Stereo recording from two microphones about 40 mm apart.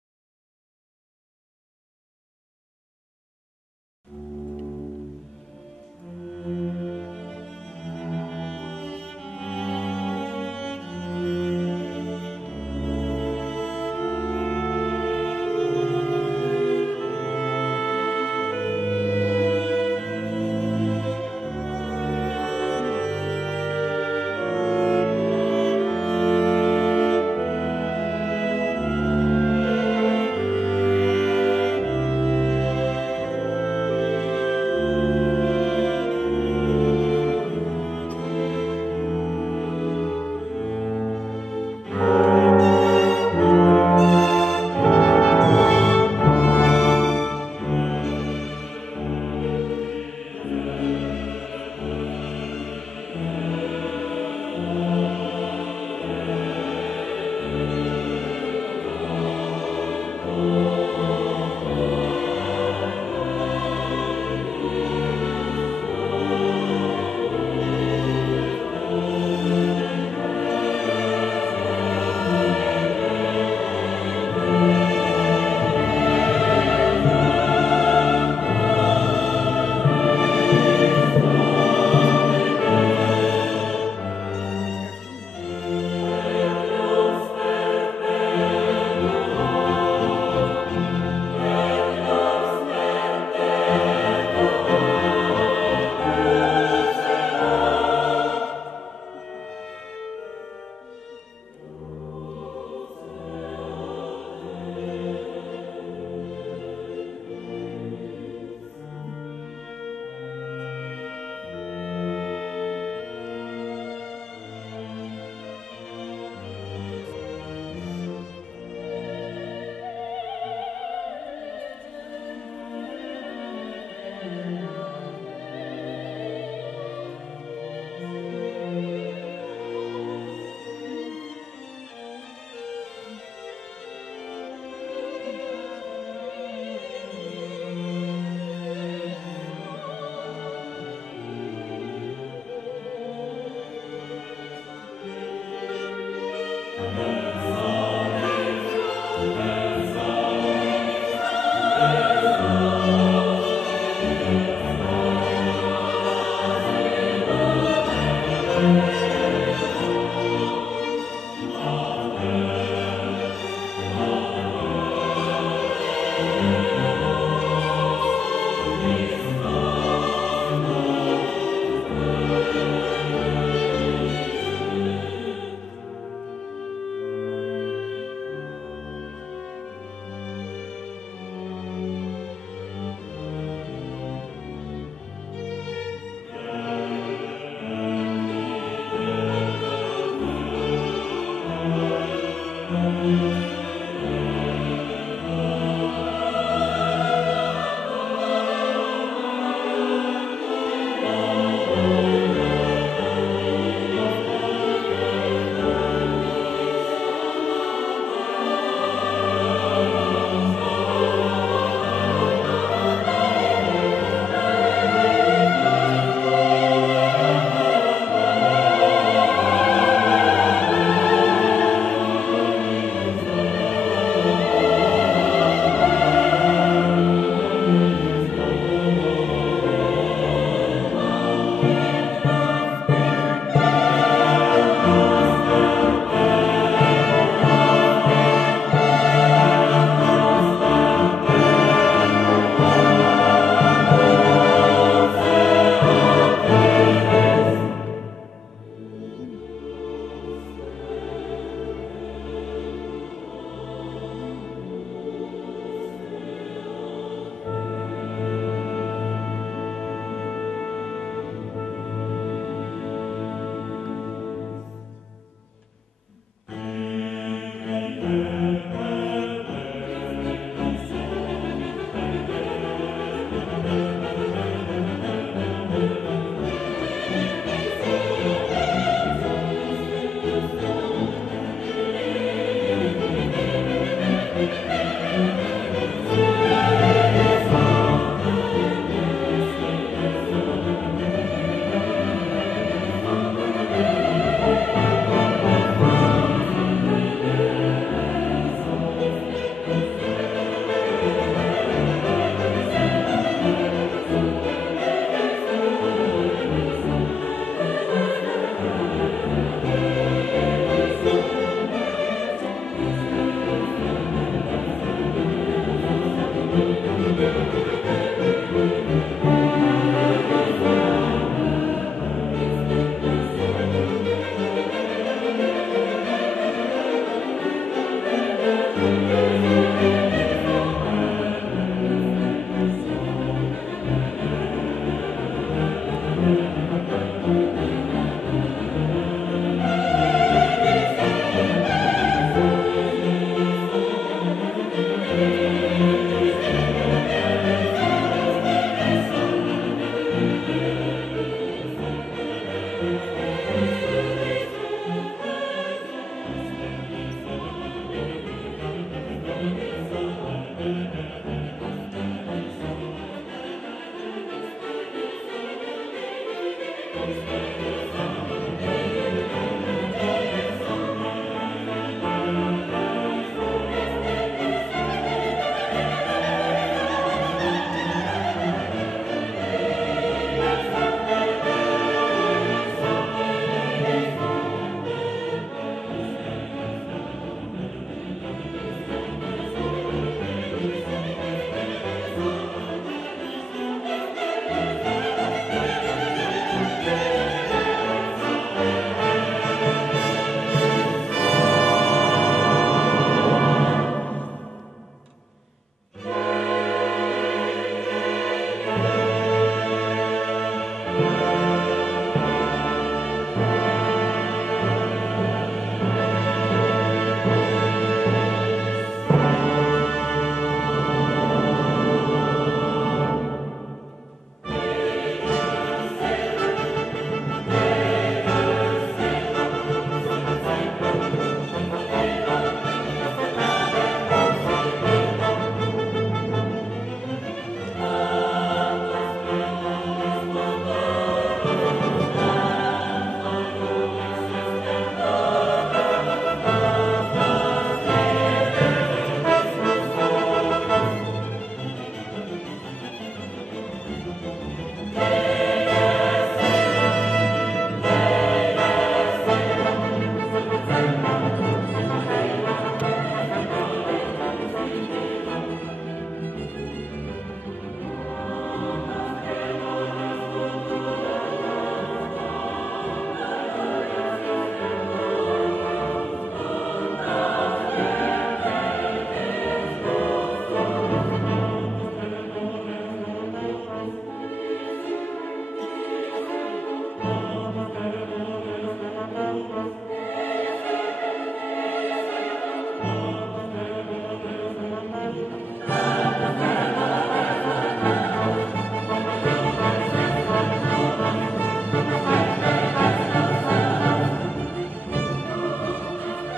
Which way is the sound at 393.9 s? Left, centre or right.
Centre.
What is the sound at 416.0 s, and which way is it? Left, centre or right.
Music, left.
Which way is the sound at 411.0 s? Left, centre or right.
Left.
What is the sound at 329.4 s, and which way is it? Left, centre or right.
Music, centre.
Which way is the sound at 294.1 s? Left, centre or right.
Left.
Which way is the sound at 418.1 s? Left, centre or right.
Centre.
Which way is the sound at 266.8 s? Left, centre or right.
Centre.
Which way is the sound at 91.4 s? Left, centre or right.
Centre.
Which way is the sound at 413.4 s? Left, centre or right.
Left.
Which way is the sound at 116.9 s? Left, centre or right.
Centre.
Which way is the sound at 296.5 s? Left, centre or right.
Left.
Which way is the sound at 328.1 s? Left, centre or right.
Centre.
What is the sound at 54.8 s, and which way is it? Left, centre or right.
Music, centre.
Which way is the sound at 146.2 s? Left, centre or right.
Centre.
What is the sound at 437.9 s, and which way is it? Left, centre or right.
Music, centre.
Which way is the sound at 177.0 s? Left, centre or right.
Centre.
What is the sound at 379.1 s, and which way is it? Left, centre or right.
Music, centre.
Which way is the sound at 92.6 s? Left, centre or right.
Centre.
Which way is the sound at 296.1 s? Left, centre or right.
Left.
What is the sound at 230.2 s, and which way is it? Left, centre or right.
Music, centre.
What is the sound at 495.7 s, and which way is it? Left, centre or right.
Music, left.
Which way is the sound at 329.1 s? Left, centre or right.
Left.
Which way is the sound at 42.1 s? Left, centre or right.
Left.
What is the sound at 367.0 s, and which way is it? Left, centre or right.
Music, left.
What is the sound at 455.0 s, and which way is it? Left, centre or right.
Music, centre.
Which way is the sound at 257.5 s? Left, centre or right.
Centre.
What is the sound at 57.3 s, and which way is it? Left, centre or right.
Music, centre.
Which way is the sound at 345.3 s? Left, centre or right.
Centre.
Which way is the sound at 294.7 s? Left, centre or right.
Left.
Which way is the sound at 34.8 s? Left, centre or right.
Centre.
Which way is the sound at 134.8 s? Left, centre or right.
Centre.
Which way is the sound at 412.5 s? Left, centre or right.
Left.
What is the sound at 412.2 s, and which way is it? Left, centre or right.
Music, left.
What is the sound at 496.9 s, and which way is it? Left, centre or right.
Music, left.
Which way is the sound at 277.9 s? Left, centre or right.
Centre.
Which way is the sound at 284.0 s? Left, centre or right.
Centre.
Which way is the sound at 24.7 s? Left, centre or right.
Left.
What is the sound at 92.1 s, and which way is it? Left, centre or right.
Choir, centre.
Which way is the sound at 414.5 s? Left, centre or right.
Left.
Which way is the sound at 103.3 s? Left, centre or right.
Centre.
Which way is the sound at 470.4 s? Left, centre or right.
Left.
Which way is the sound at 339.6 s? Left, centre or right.
Centre.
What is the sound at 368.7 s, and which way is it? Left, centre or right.
Music, centre.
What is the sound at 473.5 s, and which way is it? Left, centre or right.
Music, left.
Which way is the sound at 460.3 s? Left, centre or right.
Left.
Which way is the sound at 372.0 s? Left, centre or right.
Centre.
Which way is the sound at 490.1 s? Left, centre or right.
Left.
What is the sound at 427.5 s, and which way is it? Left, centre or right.
Music, centre.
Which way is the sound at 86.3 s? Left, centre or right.
Centre.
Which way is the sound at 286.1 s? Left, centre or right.
Centre.